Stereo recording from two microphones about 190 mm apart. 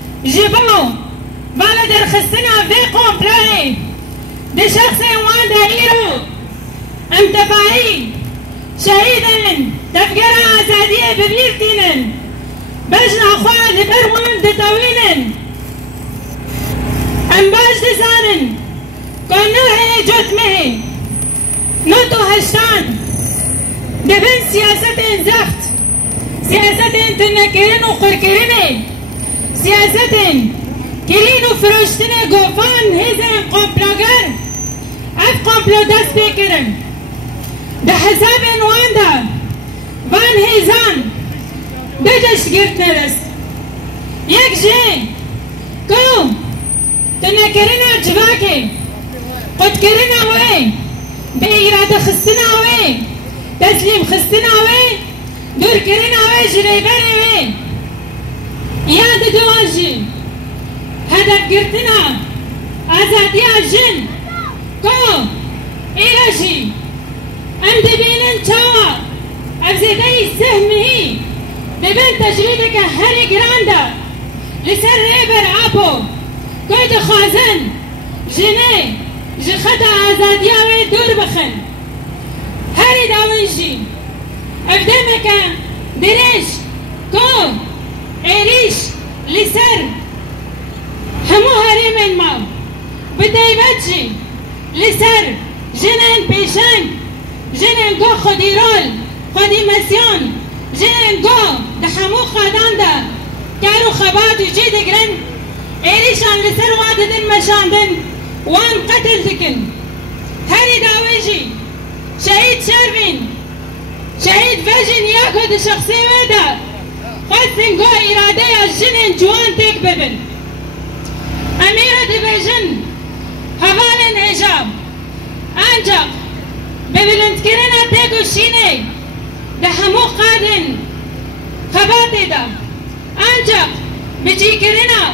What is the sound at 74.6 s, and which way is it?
Speech, 25° left (ahead or behind).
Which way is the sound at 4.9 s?
20° left (ahead or behind).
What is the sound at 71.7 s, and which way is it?
Speech, 20° left (ahead or behind).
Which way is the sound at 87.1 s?
25° left (ahead or behind).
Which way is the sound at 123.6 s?
20° left (ahead or behind).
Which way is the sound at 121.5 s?
20° left (ahead or behind).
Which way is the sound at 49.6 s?
20° left (ahead or behind).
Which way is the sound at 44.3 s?
20° left (ahead or behind).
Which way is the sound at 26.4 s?
30° left (ahead or behind).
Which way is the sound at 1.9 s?
20° left (ahead or behind).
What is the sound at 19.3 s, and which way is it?
Speech, 20° left (ahead or behind).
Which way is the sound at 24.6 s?
20° left (ahead or behind).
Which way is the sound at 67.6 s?
25° left (ahead or behind).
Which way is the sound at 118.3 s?
20° left (ahead or behind).